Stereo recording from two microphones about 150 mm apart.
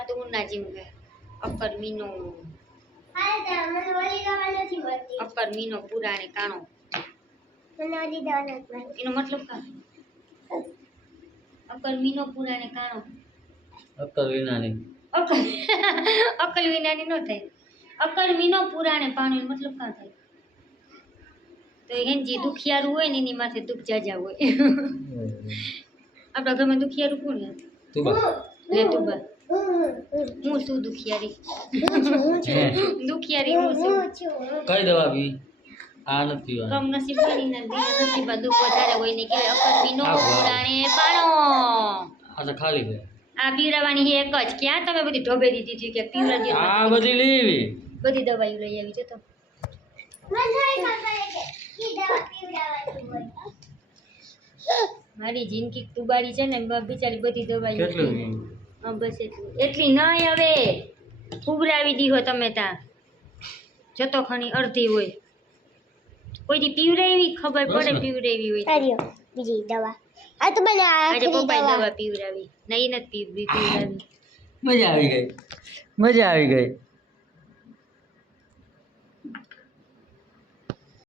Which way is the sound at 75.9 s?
25° right (ahead or behind).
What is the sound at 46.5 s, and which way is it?
Speech, 55° left (ahead or behind).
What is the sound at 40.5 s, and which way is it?
Child singing, centre (ahead or behind).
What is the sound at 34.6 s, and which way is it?
A man's voice, 55° left (ahead or behind).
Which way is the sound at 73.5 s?
65° left (ahead or behind).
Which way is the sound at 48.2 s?
40° right (ahead or behind).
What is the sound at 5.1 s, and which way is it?
A woman's voice, 5° right (ahead or behind).